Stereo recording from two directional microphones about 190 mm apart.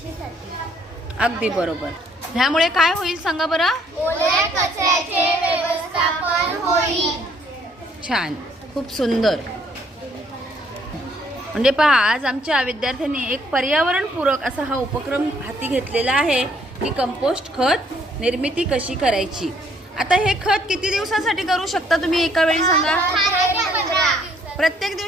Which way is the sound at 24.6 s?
Centre (ahead or behind).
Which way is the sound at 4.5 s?
15° right (ahead or behind).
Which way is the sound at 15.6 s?
10° right (ahead or behind).